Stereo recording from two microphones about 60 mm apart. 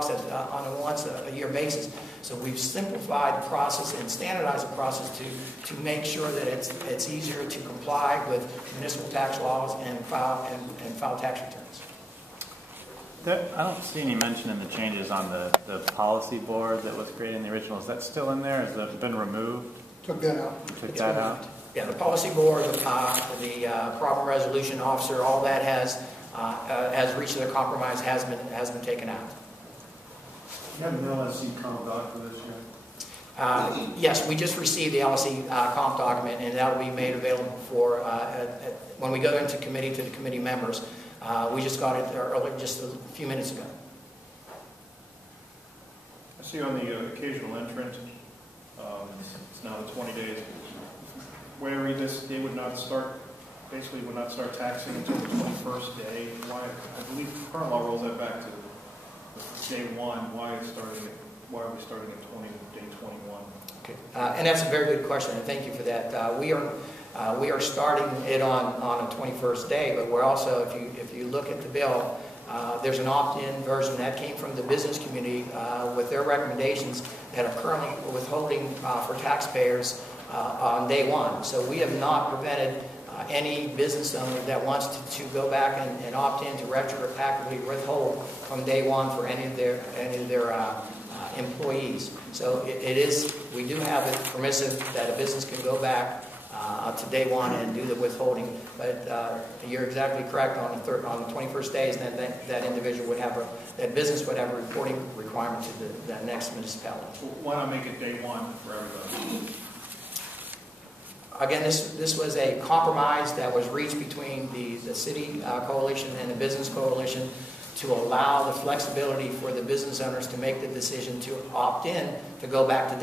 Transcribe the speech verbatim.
on a once a year basis. So we've simplified the process and standardized the process to, to make sure that it's, it's easier to comply with municipal tax laws and file, and, and file tax returns. There, I don't see any mention in the changes on the, the policy board that was created in the original. Is that still in there? Has it been removed? Took that out. Took it's that removed. out? Yeah, the policy board, uh, the uh, problem resolution officer, all that has, uh, uh, has reached a compromise, has been, has been taken out. You have an L S C comp doc for this year? Uh, yes, we just received the L S C uh, comp document, and that will be made available for uh, at, at, when we go into committee to the committee members. Uh, we just got it earlier, just a few minutes ago. I see on the uh, occasional entrant, um, it's now the twenty days. When I read this, they would not start, basically would not start taxing until the twenty-first day. Why? I believe current law rolls that back to day one. Why starting at, why are we starting at twenty, day twenty-one? Okay, uh, and that's a very good question, and thank you for that. Uh, we are uh, we are starting it on on a twenty-first day, but we're also, if you if you look at the bill, uh, there's an opt-in version that came from the business community uh, with their recommendations that are currently withholding uh, for taxpayers uh, on day one. So we have not prevented uh, any business owner that wants to, to go back and, and opt in to retroactively withhold from day one for any of their any of their uh, uh, employees. So it, it is, we do have it permissive that a business can go back uh, to day one and do the withholding. But uh, you're exactly correct on the third, on the twenty-first days. That, that that individual would have a that business would have a reporting requirement to the, the next municipality. Well, why not make it day one for everybody? Again, this this was a compromise that was reached between the the city uh, coalition and the business coalition to allow the flexibility for the business owners to make the decision to opt in to go back to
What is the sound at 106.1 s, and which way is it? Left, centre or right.
A man's voice, centre.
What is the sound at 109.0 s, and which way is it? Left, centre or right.
Speech, right.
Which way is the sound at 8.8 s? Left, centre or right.
Centre.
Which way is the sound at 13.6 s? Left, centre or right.
Right.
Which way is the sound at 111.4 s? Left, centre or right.
Centre.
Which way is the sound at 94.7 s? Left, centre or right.
Right.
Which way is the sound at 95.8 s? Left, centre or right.
Centre.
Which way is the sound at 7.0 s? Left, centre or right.
Centre.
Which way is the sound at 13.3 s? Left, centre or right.
Right.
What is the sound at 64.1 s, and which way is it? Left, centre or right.
A man's voice, centre.